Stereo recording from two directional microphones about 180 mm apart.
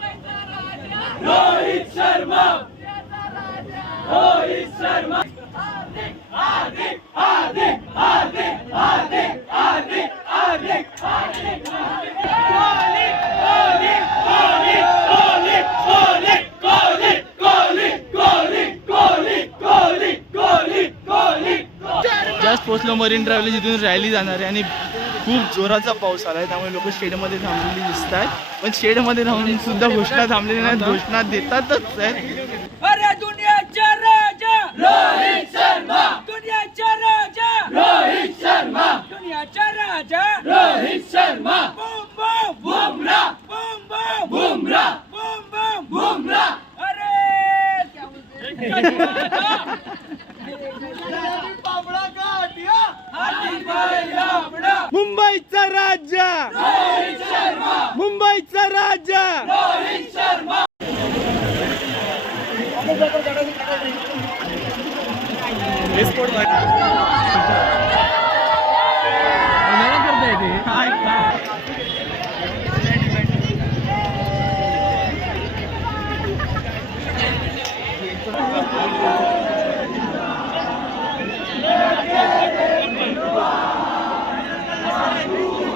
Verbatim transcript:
रोहित शर्मा रोहित शर्मा हार्दिक हार्दिक हार्दिक हार्दिक हार्दिक हार्दिक हार्दिक हार्दिक Kohli Kohli Kohli Kohli Kohli Kohli Kohli Kohli Kohli Kohli Kohli just पोचलो marine ड्राईव्हला, जिथून rally जाणार आहे आणि खूप जोराचा पाऊस आला आहे, त्यामुळे लोक स्टेडियममध्ये थांबलेली दिसत आहेत. पण स्टेडियममध्ये राहून सुद्धा घोषणा थांबलेली नाहीत, घोषणा देतातच आहे. अरे दुनियाचा राजा रोहित शर्मा, दुनियाचा राजा रोहित शर्मा, दुनियाचा राजा Rohit Sharma. Boom boom Bumrah boom boom Bumrah boom boom Bumrah. अरे क्या बोलते मुंबईचा राजा रोहित शर्मा, मुंबईचा राजा रोहित शर्मा.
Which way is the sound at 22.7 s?
Centre (ahead or behind).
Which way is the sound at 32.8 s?
15° left (ahead or behind).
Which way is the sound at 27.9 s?
10° left (ahead or behind).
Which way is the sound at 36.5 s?
15° left (ahead or behind).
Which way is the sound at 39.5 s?
10° left (ahead or behind).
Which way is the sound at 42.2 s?
10° left (ahead or behind).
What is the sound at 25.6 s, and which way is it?
A man's voice, 5° left (ahead or behind).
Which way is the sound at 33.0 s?
5° left (ahead or behind).